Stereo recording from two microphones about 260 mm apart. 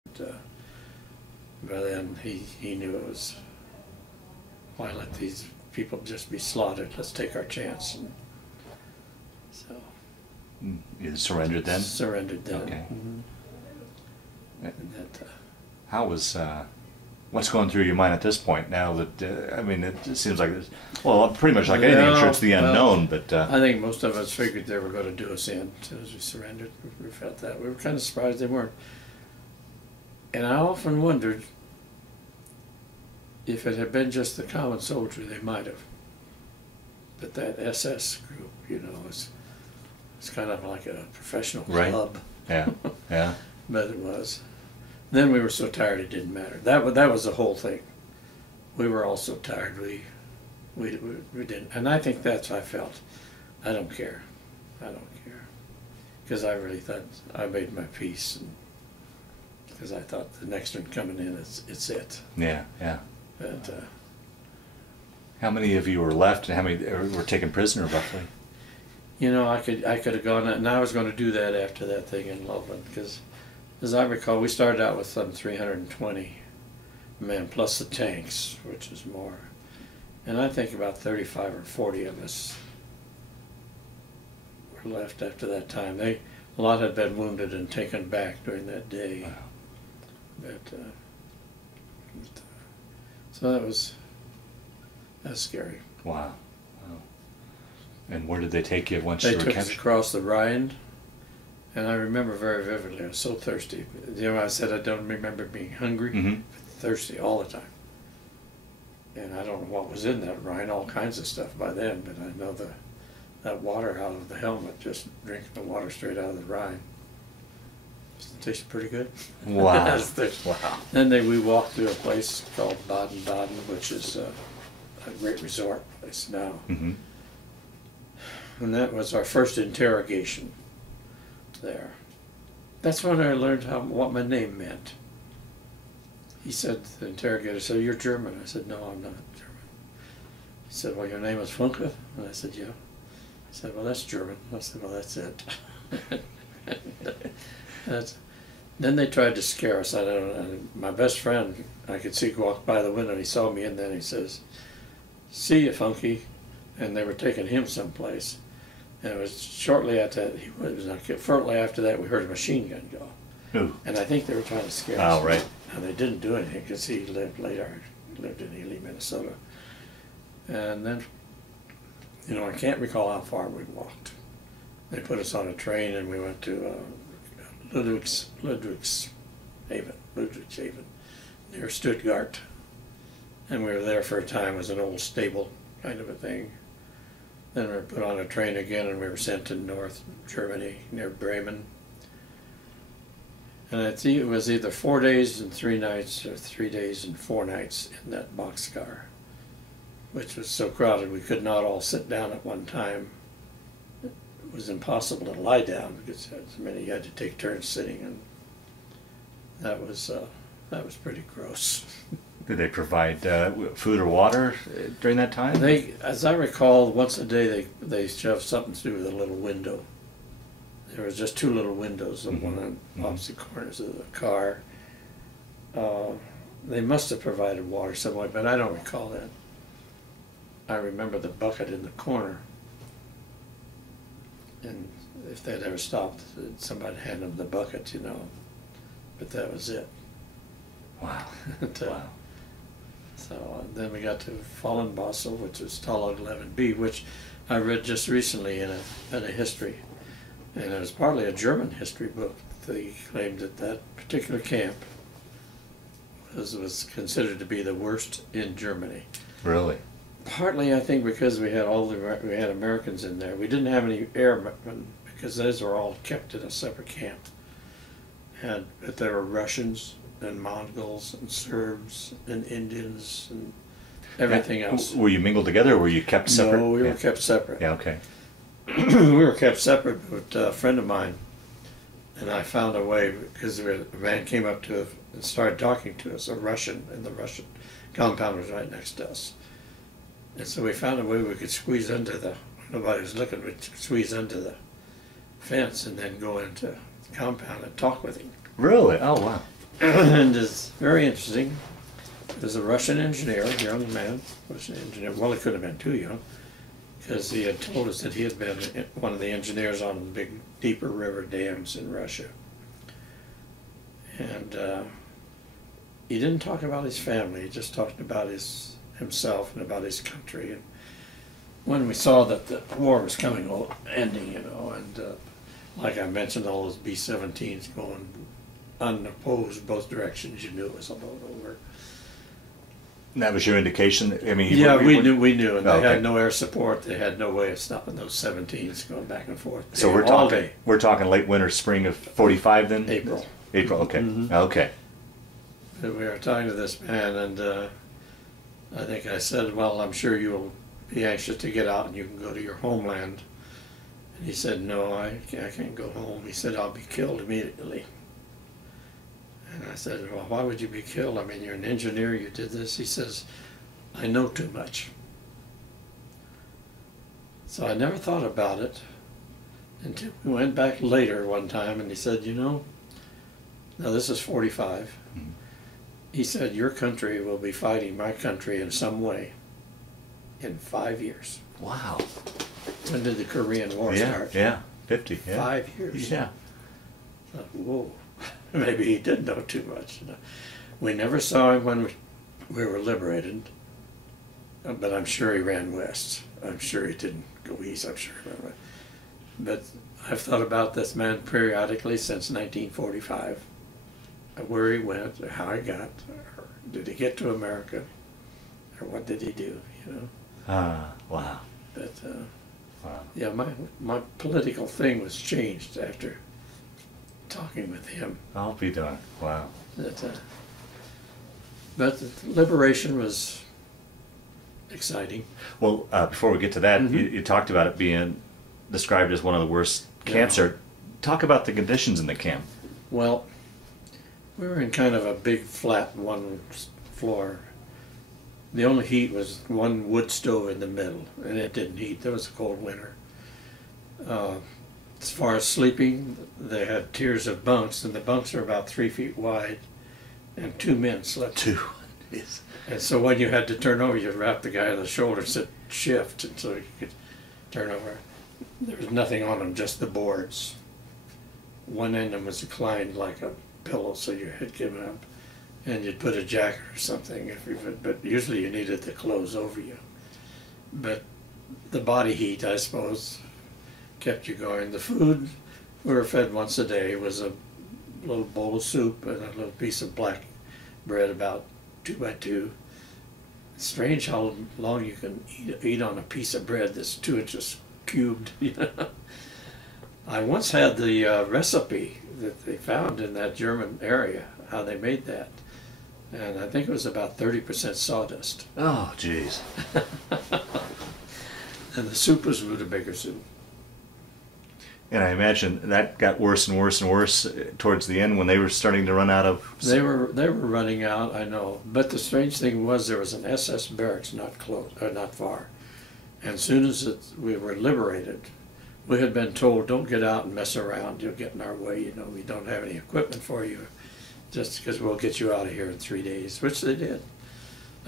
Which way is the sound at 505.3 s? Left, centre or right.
Centre.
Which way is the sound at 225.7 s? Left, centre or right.
Centre.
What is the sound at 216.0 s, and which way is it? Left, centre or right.
Speech, centre.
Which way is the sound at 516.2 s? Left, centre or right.
Centre.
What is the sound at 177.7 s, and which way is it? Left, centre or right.
Speech, centre.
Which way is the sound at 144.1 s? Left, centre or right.
Centre.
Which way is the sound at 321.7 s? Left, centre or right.
Centre.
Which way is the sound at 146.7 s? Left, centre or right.
Centre.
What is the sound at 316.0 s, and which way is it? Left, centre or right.
Speech, centre.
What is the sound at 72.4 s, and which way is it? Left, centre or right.
Speech, left.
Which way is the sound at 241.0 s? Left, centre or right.
Centre.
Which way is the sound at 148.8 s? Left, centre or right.
Centre.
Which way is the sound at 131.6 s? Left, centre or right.
Centre.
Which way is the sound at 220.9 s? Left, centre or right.
Centre.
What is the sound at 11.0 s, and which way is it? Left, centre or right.
Speech, centre.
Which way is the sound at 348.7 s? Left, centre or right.
Centre.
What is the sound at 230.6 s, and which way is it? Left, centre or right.
Speech, centre.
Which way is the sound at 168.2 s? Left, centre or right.
Centre.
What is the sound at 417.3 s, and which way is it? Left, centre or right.
Speech, centre.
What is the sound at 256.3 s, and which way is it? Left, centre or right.
Speech, centre.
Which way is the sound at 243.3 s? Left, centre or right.
Centre.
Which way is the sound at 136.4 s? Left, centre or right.
Centre.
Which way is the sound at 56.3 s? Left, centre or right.
Centre.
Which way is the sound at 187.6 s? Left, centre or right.
Centre.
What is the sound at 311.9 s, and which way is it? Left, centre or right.
Speech, centre.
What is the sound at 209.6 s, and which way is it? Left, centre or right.
Speech, centre.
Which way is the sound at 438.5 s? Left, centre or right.
Centre.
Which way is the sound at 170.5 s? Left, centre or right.
Centre.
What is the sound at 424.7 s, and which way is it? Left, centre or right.
Speech, centre.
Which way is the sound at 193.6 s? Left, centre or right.
Centre.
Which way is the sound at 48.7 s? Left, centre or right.
Centre.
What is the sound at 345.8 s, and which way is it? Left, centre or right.
Speech, centre.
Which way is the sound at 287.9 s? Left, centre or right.
Centre.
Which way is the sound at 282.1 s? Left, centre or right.
Centre.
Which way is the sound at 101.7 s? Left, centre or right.
Centre.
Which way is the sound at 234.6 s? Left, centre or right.
Centre.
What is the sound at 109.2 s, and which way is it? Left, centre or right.
A man's voice, centre.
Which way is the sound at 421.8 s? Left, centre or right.
Centre.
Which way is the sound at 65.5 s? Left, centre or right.
Centre.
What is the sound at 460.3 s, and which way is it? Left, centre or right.
Speech, centre.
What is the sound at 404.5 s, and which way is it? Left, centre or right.
Speech, centre.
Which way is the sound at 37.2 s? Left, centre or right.
Centre.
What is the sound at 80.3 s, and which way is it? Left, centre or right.
Speech, centre.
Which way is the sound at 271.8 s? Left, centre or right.
Centre.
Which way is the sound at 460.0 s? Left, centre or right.
Centre.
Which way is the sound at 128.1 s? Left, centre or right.
Centre.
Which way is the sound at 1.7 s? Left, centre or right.
Centre.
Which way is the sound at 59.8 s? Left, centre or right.
Centre.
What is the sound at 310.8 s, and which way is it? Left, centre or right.
Speech, centre.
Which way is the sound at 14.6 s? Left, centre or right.
Centre.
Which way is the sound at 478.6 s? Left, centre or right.
Centre.